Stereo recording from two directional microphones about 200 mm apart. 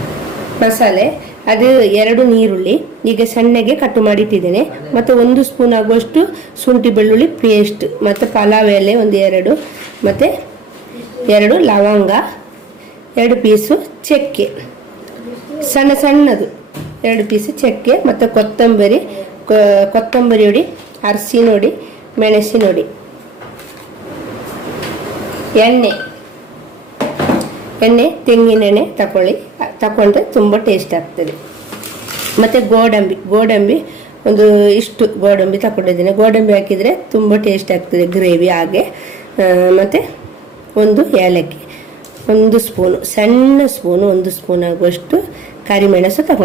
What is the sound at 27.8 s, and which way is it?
Speech, 45° right (ahead or behind).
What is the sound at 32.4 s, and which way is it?
Speech, 40° right (ahead or behind).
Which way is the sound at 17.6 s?
45° right (ahead or behind).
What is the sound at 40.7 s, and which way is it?
Speech, 35° right (ahead or behind).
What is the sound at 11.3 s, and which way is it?
A woman's voice, 40° right (ahead or behind).